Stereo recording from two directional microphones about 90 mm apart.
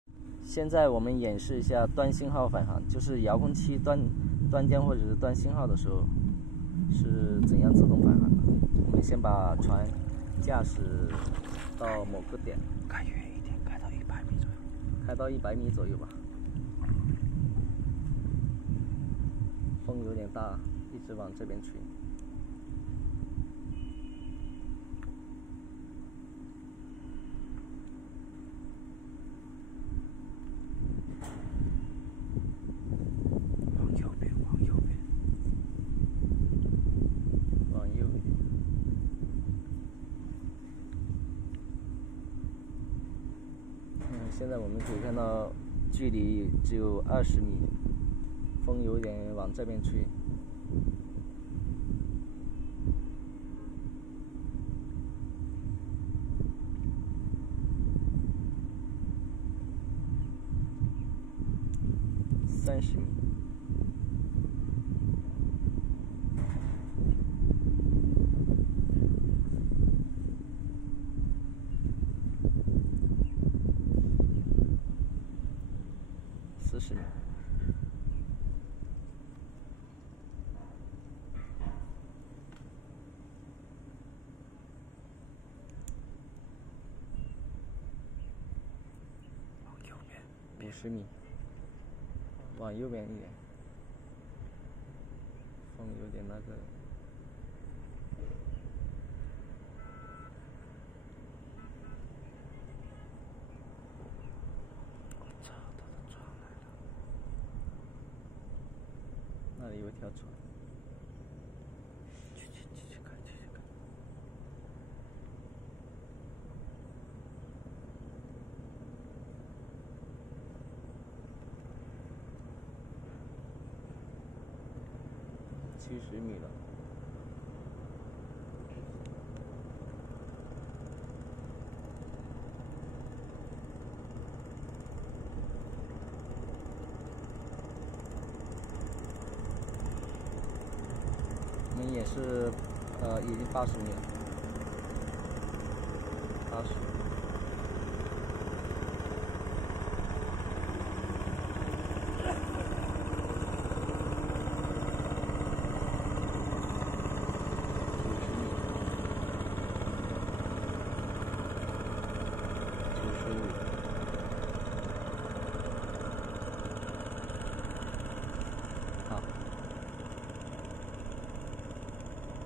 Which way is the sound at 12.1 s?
25° left (ahead or behind).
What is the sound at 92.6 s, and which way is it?
Speech, 25° left (ahead or behind).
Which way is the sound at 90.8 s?
25° left (ahead or behind).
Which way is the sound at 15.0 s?
10° left (ahead or behind).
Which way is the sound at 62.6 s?
15° left (ahead or behind).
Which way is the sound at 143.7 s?
35° left (ahead or behind).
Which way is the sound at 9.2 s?
20° left (ahead or behind).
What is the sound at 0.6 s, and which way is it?
Speech, 40° left (ahead or behind).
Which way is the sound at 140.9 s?
30° left (ahead or behind).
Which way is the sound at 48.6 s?
30° left (ahead or behind).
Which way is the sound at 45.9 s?
20° left (ahead or behind).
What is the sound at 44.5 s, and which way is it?
Speech, 5° left (ahead or behind).